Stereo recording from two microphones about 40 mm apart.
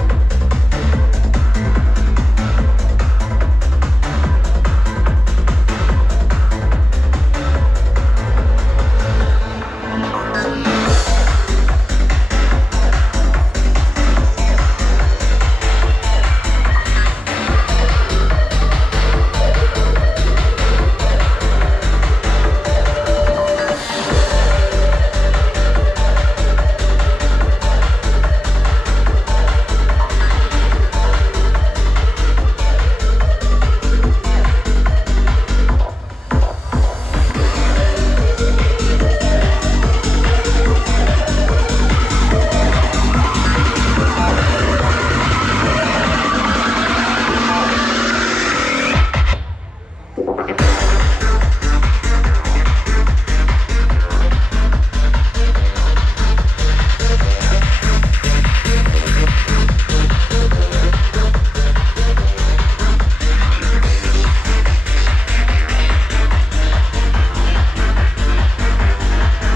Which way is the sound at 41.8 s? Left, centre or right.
Centre.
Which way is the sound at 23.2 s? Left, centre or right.
Centre.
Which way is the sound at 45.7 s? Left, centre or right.
Centre.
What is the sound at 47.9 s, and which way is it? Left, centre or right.
Vehicle, centre.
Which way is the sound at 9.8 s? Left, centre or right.
Right.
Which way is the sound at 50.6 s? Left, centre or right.
Right.